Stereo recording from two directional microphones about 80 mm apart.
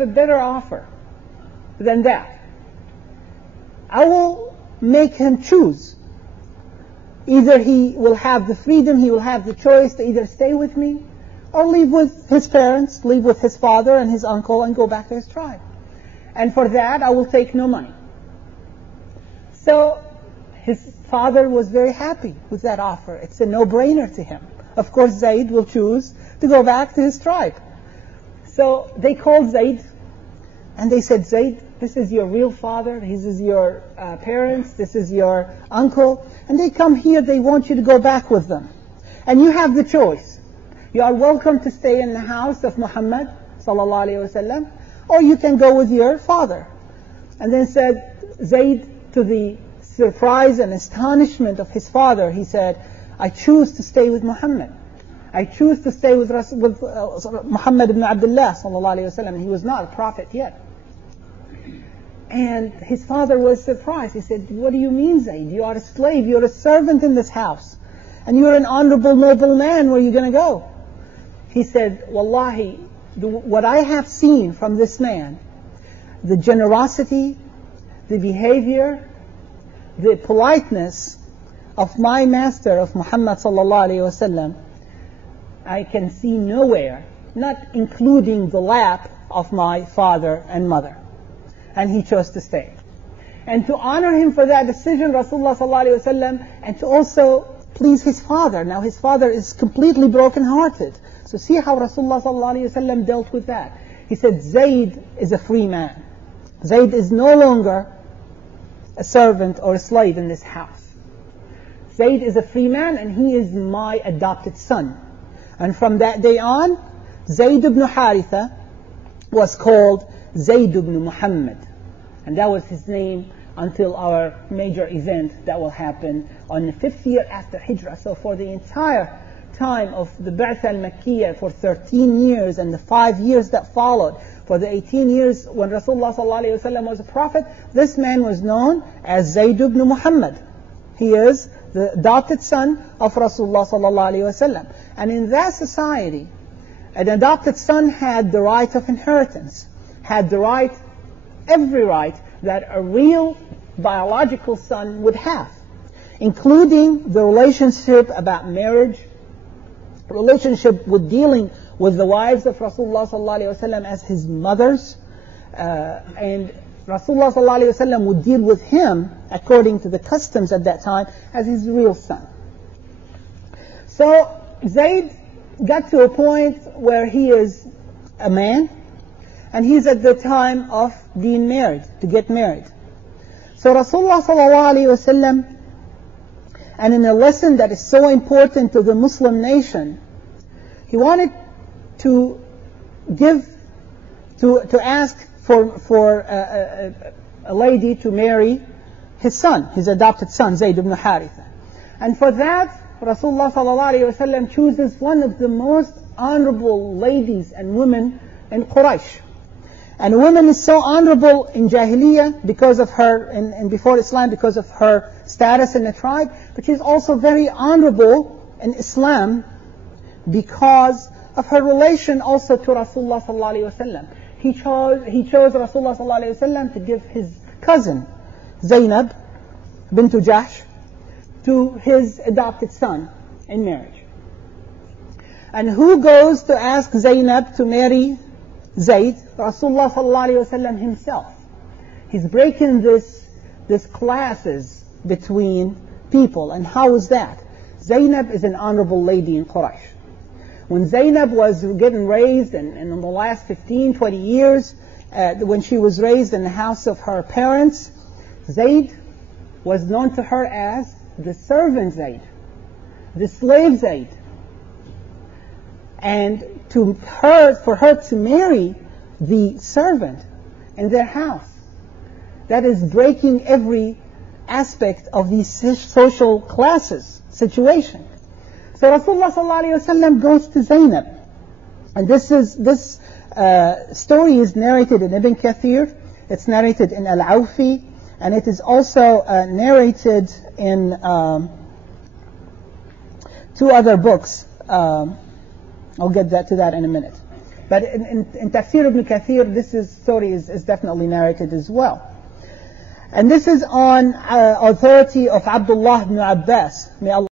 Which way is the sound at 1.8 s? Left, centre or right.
Left.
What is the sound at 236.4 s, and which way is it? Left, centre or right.
A man's voice, left.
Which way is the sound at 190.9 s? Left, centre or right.
Left.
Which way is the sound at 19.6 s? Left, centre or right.
Left.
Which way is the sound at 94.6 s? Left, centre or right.
Left.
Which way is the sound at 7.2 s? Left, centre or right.
Left.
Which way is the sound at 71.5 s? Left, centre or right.
Left.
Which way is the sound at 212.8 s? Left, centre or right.
Left.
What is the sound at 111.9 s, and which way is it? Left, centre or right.
A man's voice, left.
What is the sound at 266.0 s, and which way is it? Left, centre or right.
A woman's voice, left.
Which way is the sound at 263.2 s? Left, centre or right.
Left.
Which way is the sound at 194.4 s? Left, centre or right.
Left.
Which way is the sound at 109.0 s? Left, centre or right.
Left.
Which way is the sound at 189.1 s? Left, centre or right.
Left.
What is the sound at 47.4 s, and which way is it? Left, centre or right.
A man's voice, left.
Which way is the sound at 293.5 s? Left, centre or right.
Left.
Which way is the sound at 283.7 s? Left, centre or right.
Left.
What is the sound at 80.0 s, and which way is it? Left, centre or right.
A woman's voice, left.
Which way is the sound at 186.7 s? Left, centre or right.
Left.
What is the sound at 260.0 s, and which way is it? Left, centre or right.
A woman's voice, left.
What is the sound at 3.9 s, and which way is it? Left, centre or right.
A woman's voice, left.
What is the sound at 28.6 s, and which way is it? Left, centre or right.
A woman's voice, left.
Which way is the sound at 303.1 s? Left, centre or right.
Left.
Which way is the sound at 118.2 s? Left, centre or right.
Left.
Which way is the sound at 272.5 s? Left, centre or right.
Left.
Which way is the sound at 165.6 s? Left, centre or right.
Left.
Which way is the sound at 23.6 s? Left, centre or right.
Left.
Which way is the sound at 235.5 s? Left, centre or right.
Left.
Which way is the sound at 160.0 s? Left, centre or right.
Left.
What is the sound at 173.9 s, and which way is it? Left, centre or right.
A woman's voice, left.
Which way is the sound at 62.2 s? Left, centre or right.
Left.